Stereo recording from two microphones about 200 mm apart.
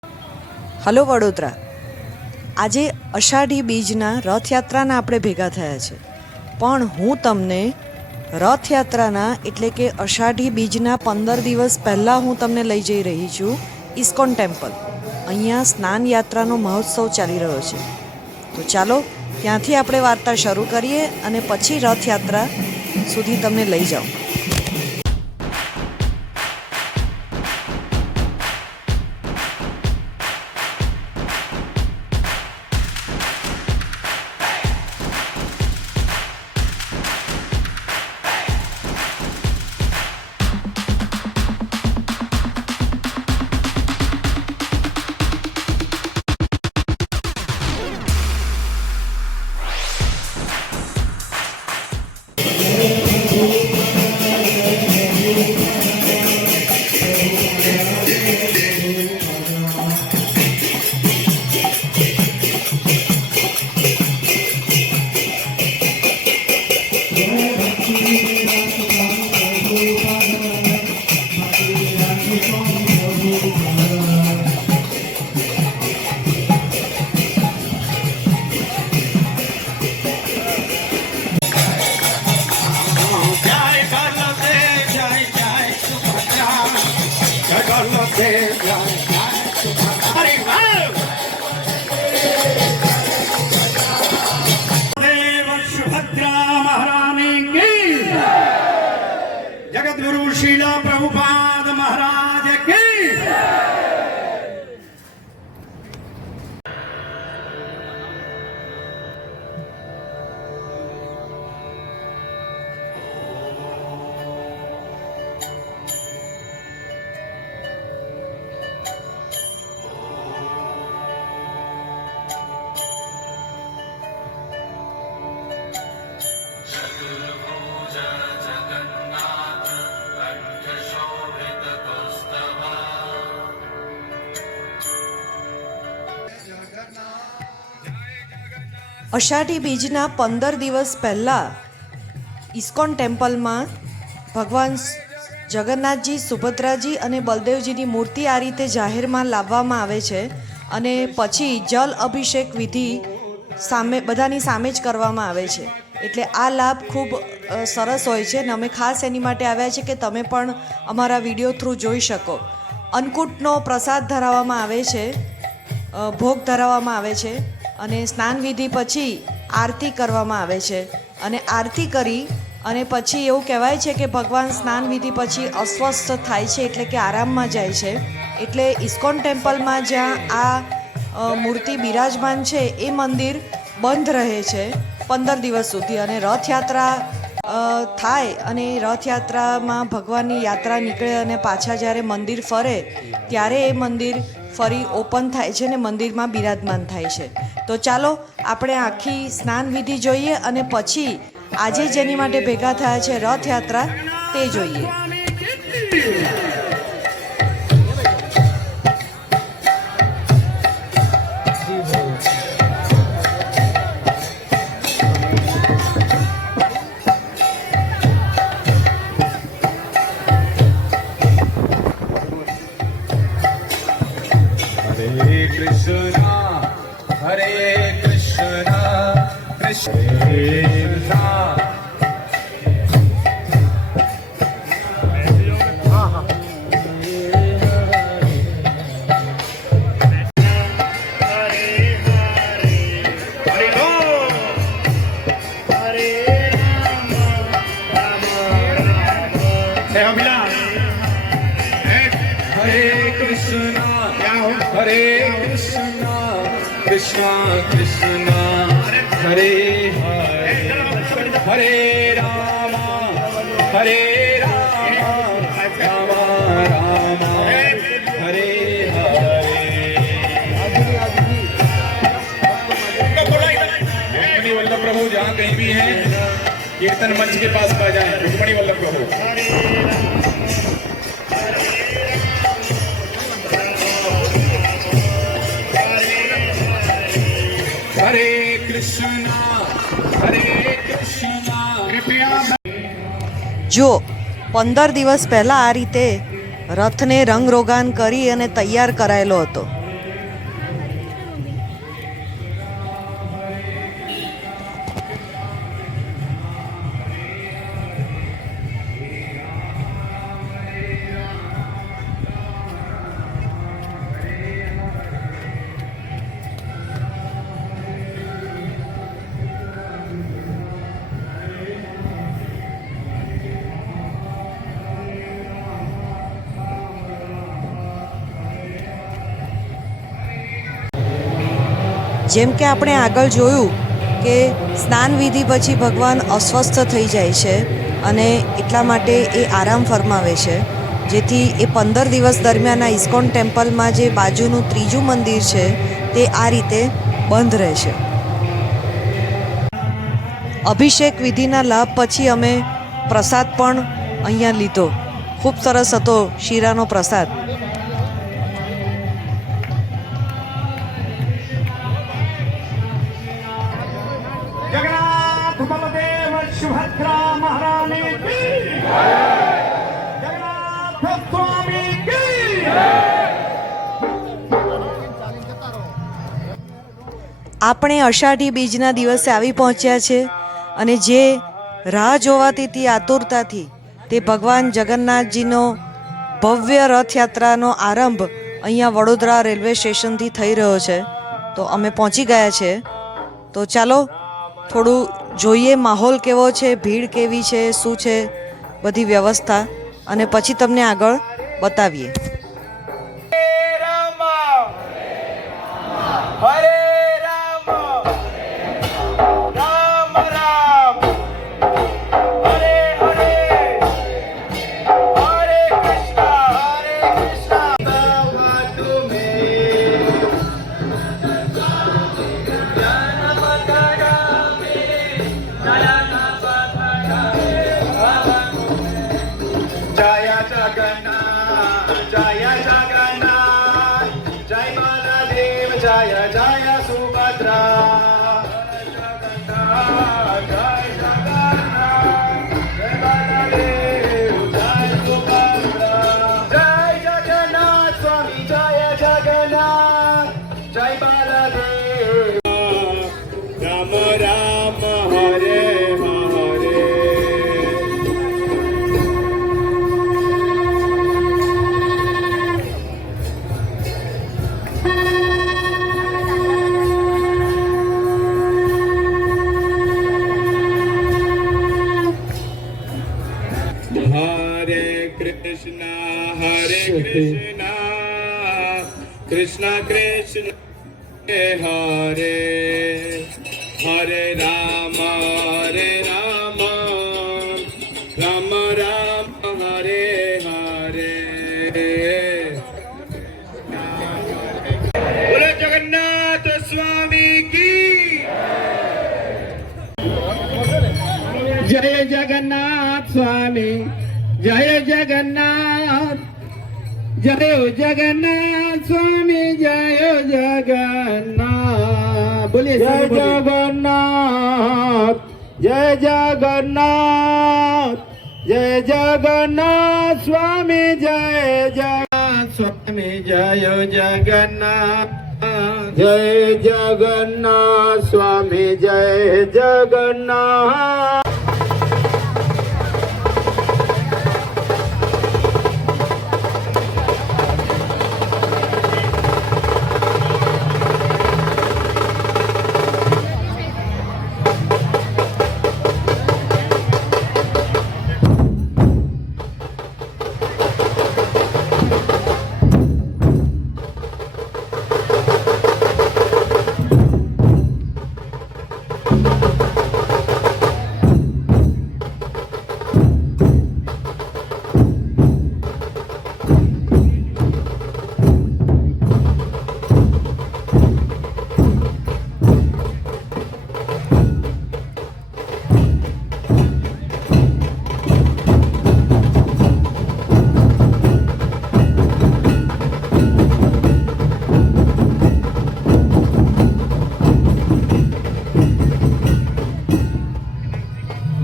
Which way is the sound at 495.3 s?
45° right (ahead or behind).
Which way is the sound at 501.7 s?
40° left (ahead or behind).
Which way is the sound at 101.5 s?
30° left (ahead or behind).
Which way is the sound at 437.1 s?
55° left (ahead or behind).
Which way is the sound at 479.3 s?
50° right (ahead or behind).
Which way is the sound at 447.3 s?
55° left (ahead or behind).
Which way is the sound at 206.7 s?
60° left (ahead or behind).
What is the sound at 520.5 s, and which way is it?
Music, 5° right (ahead or behind).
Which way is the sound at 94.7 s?
25° left (ahead or behind).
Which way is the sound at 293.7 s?
Centre (ahead or behind).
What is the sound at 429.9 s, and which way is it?
Music, 55° left (ahead or behind).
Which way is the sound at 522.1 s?
35° right (ahead or behind).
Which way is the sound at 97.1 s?
25° left (ahead or behind).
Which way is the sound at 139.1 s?
Centre (ahead or behind).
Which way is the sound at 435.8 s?
55° left (ahead or behind).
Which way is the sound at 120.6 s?
35° left (ahead or behind).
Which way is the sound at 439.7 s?
55° left (ahead or behind).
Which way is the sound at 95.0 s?
35° left (ahead or behind).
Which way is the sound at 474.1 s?
45° right (ahead or behind).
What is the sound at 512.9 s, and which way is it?
Music, 10° left (ahead or behind).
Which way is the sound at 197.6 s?
Centre (ahead or behind).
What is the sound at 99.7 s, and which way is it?
Music, 15° left (ahead or behind).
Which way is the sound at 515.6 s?
Centre (ahead or behind).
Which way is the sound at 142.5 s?
Centre (ahead or behind).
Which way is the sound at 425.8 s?
55° left (ahead or behind).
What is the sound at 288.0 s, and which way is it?
Music, 35° left (ahead or behind).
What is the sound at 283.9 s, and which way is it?
Music, 40° left (ahead or behind).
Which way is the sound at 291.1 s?
35° left (ahead or behind).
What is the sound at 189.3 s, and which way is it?
Music, centre (ahead or behind).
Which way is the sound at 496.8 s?
55° right (ahead or behind).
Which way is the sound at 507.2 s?
45° left (ahead or behind).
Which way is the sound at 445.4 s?
55° left (ahead or behind).